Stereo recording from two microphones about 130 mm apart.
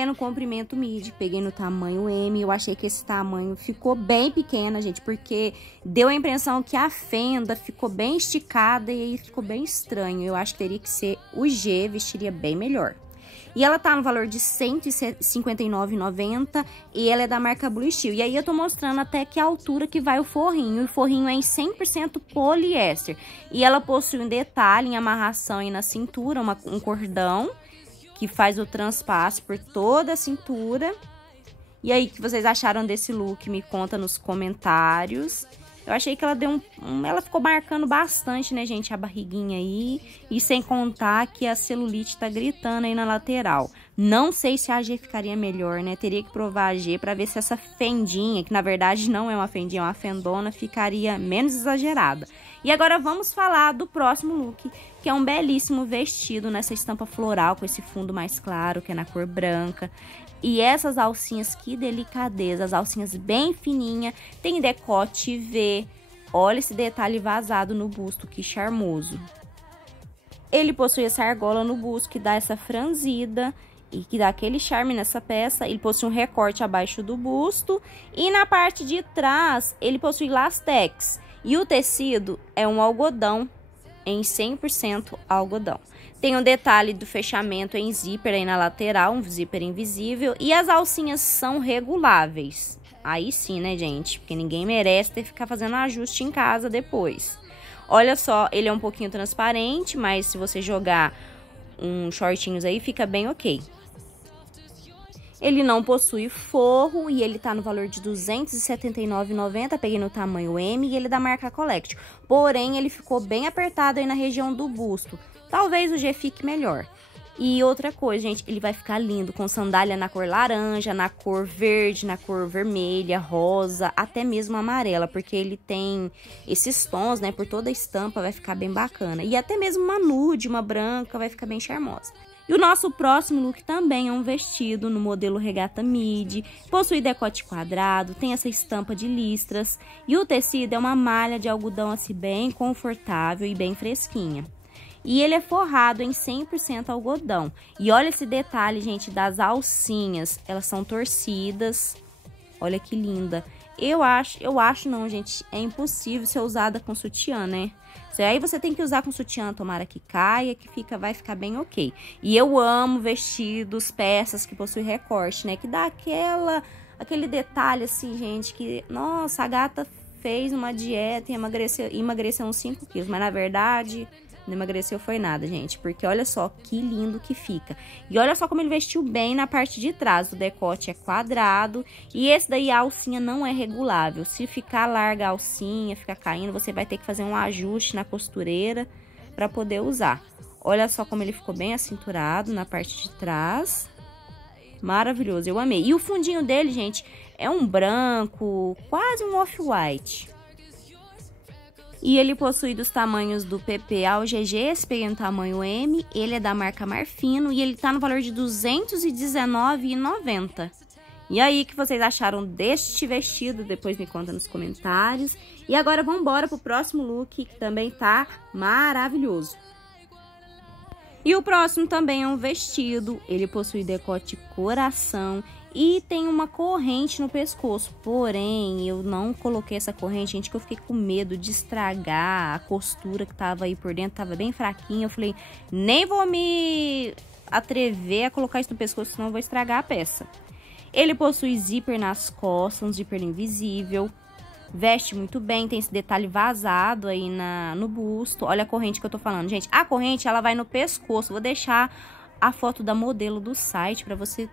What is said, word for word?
No comprimento midi, peguei no tamanho M, eu achei que esse tamanho ficou bem pequena, gente, porque deu a impressão que a fenda ficou bem esticada e aí ficou bem estranho. Eu acho que teria que ser o G, vestiria bem melhor. E ela tá no valor de cento e cinquenta e nove reais e noventa centavos e ela é da marca Blue Steel. E aí eu tô mostrando até que a altura que vai o forrinho. O forrinho é em cem por cento poliéster. E ela possui um detalhe em amarração aí na cintura, uma, um cordão que faz o transpasse por toda a cintura. E aí, o que vocês acharam desse look? Me conta nos comentários. Eu achei que ela deu um, um... Ela ficou marcando bastante, né, gente? A barriguinha aí. E sem contar que a celulite tá gritando aí na lateral. Não sei se a G ficaria melhor, né? Teria que provar a G pra ver se essa fendinha, que na verdade não é uma fendinha, é uma fendona, ficaria menos exagerada. E agora vamos falar do próximo look, que é um belíssimo vestido nessa estampa floral, com esse fundo mais claro, que é na cor branca. E essas alcinhas, que delicadeza, as alcinhas bem fininhas, tem decote V. Olha esse detalhe vazado no busto, que charmoso. Ele possui essa argola no busto, que dá essa franzida e que dá aquele charme nessa peça. Ele possui um recorte abaixo do busto e na parte de trás ele possui lastex. E o tecido é um algodão, em cem por cento algodão. Tem um detalhe do fechamento em zíper aí na lateral, um zíper invisível. E as alcinhas são reguláveis. Aí sim, né, gente? Porque ninguém merece ter que ficar fazendo ajuste em casa depois. Olha só, ele é um pouquinho transparente, mas se você jogar uns shortinhos aí, fica bem ok. Ele não possui forro e ele tá no valor de duzentos e setenta e nove reais e noventa centavos. Peguei no tamanho M e ele é da marca Collection. Porém, ele ficou bem apertado aí na região do busto. Talvez o G fique melhor. E outra coisa, gente, ele vai ficar lindo com sandália na cor laranja, na cor verde, na cor vermelha, rosa, até mesmo amarela, porque ele tem esses tons, né, por toda a estampa, vai ficar bem bacana. E até mesmo uma nude, uma branca, vai ficar bem charmosa. E o nosso próximo look também é um vestido no modelo regata midi, possui decote quadrado, tem essa estampa de listras e o tecido é uma malha de algodão assim bem confortável e bem fresquinha. E ele é forrado em cem por cento algodão. E olha esse detalhe, gente, das alcinhas, elas são torcidas, olha que linda. Eu acho, eu acho não, gente, é impossível ser usada com sutiã, né? Aí você tem que usar com sutiã, tomara que caia, que fica, vai ficar bem ok. E eu amo vestidos, peças que possuem recorte, né? Que dá aquela, aquele detalhe assim, gente, que, nossa, a gata fez uma dieta e emagreceu, emagreceu uns cinco quilos. Mas, na verdade, não emagreceu foi nada, gente. Porque olha só que lindo que fica. E olha só como ele vestiu bem na parte de trás. O decote é quadrado. E esse daí, a alcinha não é regulável. Se ficar larga a alcinha, ficar caindo, você vai ter que fazer um ajuste na costureira para poder usar. Olha só como ele ficou bem acinturado na parte de trás. Maravilhoso, eu amei. E o fundinho dele, gente, é um branco, quase um off-white. E ele possui dos tamanhos do P P ao G G, esse peguei no tamanho M, ele é da marca Marfino e ele tá no valor de duzentos e dezenove reais e noventa centavos. E aí, o que vocês acharam deste vestido? Depois me conta nos comentários. E agora vamos embora pro próximo look, que também tá maravilhoso. E o próximo também é um vestido, ele possui decote coração e tem uma corrente no pescoço. Porém, eu não coloquei essa corrente, gente, que eu fiquei com medo de estragar a costura que tava aí por dentro, tava bem fraquinha. Eu falei, nem vou me atrever a colocar isso no pescoço, senão eu vou estragar a peça. Ele possui zíper nas costas, um zíper invisível. Veste muito bem, tem esse detalhe vazado aí na, no busto. Olha a corrente que eu tô falando, gente. A corrente, ela vai no pescoço. Vou deixar a foto da modelo do site pra você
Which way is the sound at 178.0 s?
10° right (ahead or behind).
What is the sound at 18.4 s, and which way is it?
A woman's voice, 10° right (ahead or behind).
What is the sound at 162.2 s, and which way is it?
A woman's voice, 10° right (ahead or behind).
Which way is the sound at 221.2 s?
10° right (ahead or behind).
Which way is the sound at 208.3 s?
Centre (ahead or behind).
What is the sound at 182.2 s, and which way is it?
A woman's voice, 10° right (ahead or behind).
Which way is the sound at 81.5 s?
Centre (ahead or behind).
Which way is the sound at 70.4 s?
20° right (ahead or behind).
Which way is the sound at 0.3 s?
15° right (ahead or behind).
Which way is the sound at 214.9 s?
20° right (ahead or behind).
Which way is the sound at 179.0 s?
15° right (ahead or behind).